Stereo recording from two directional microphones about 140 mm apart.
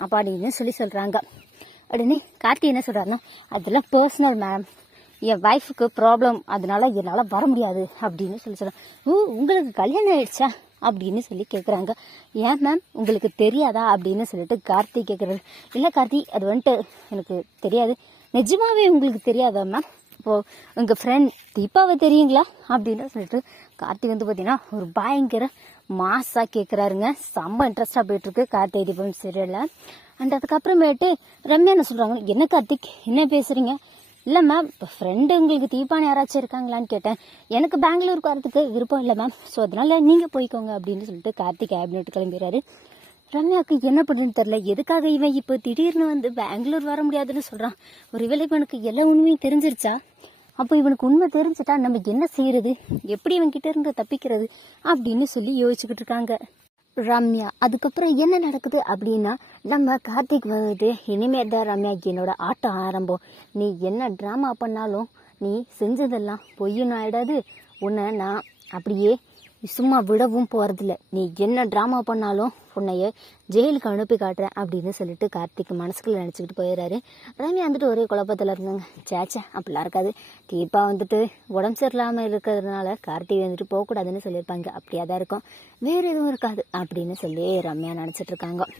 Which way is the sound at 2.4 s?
5° left (ahead or behind).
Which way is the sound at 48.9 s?
65° left (ahead or behind).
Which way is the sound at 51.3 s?
40° right (ahead or behind).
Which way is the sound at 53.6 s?
10° left (ahead or behind).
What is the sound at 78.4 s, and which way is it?
Speech, 30° left (ahead or behind).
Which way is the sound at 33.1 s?
40° right (ahead or behind).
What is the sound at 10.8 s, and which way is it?
Speech, 40° right (ahead or behind).